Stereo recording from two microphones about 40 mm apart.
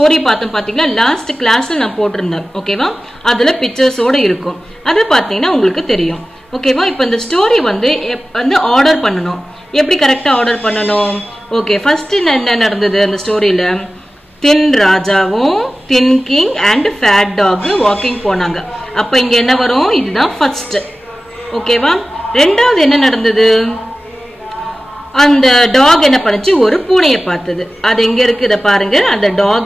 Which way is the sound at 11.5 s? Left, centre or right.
Centre.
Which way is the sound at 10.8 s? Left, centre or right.
Left.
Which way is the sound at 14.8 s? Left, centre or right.
Centre.